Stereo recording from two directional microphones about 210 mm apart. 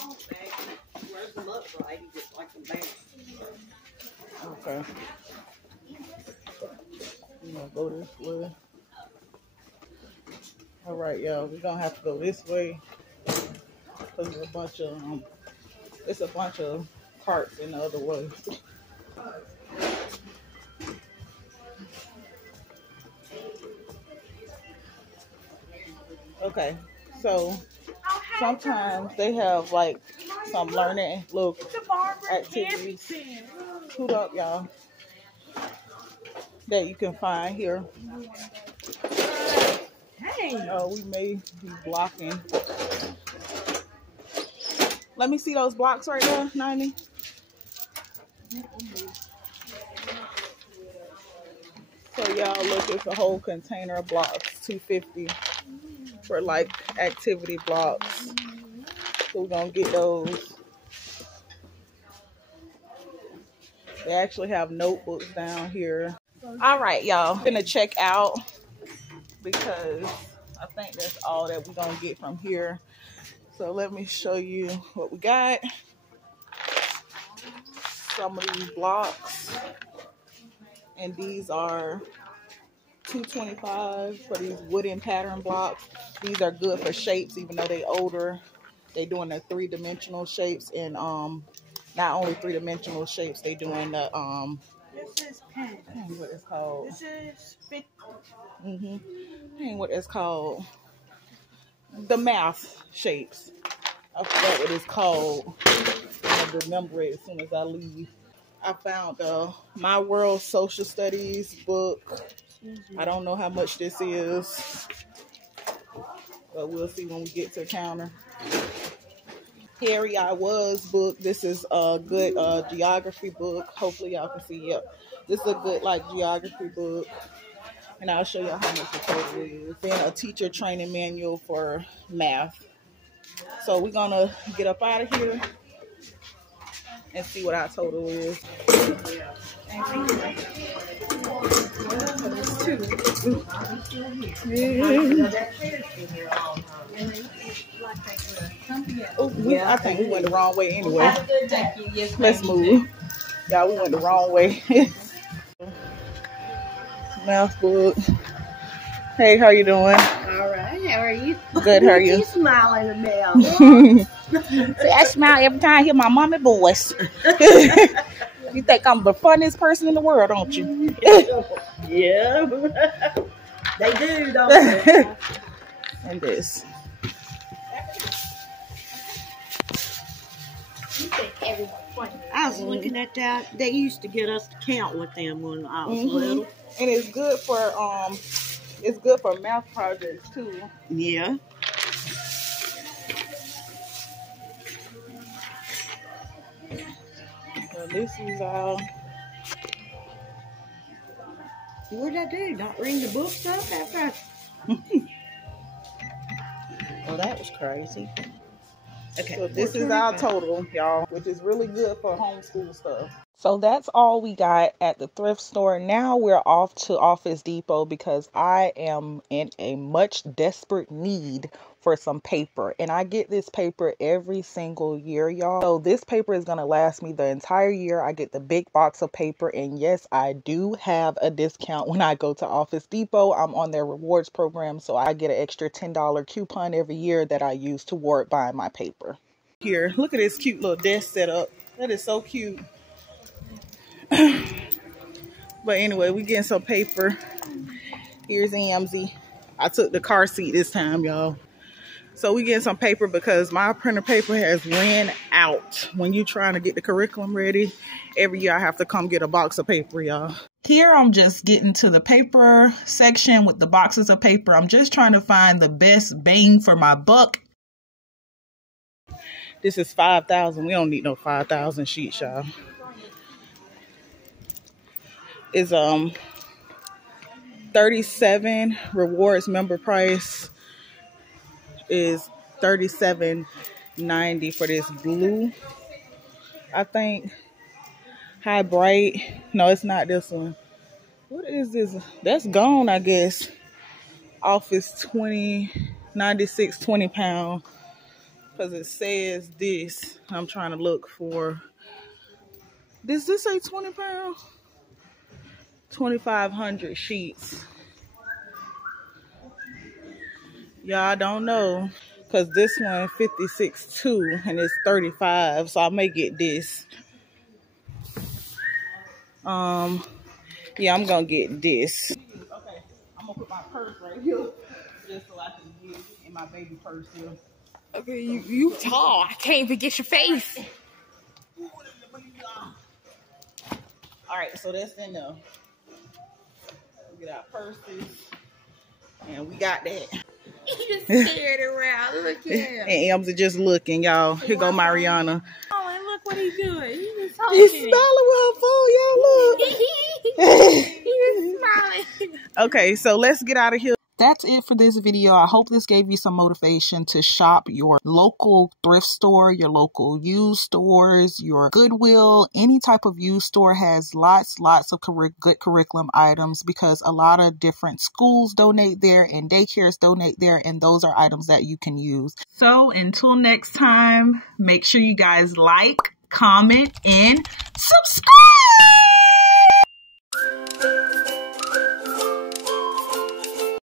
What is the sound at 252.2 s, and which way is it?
Speech, 5° right (ahead or behind).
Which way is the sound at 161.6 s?
5° right (ahead or behind).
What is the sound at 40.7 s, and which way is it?
Speech, 20° left (ahead or behind).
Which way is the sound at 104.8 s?
30° right (ahead or behind).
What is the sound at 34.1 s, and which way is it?
Speech, 25° left (ahead or behind).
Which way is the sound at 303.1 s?
15° right (ahead or behind).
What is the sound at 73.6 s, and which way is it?
Speech, 5° right (ahead or behind).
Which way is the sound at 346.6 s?
25° right (ahead or behind).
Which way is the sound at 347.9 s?
25° left (ahead or behind).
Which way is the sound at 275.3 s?
5° left (ahead or behind).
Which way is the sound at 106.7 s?
35° right (ahead or behind).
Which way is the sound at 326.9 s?
25° right (ahead or behind).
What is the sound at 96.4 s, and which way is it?
Speech, 40° right (ahead or behind).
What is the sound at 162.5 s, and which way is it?
A woman's voice, 45° right (ahead or behind).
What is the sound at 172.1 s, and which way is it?
A woman's voice, 45° right (ahead or behind).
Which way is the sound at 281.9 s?
10° left (ahead or behind).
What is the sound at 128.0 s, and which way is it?
Speech, 35° right (ahead or behind).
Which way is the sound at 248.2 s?
15° left (ahead or behind).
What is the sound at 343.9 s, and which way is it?
Speech, 15° right (ahead or behind).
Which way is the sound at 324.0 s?
30° right (ahead or behind).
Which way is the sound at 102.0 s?
30° right (ahead or behind).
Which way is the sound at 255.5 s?
35° right (ahead or behind).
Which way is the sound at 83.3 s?
5° right (ahead or behind).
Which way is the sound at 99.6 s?
20° right (ahead or behind).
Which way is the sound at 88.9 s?
20° right (ahead or behind).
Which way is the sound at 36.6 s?
20° left (ahead or behind).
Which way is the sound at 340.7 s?
65° right (ahead or behind).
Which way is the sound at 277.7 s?
5° left (ahead or behind).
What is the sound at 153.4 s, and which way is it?
Speech, 10° left (ahead or behind).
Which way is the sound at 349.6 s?
65° right (ahead or behind).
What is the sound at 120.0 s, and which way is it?
Speech, 30° right (ahead or behind).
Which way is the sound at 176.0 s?
10° right (ahead or behind).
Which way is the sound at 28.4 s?
25° left (ahead or behind).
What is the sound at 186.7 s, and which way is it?
Speech, 10° right (ahead or behind).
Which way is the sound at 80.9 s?
10° right (ahead or behind).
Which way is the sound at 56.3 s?
5° right (ahead or behind).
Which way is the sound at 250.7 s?
30° right (ahead or behind).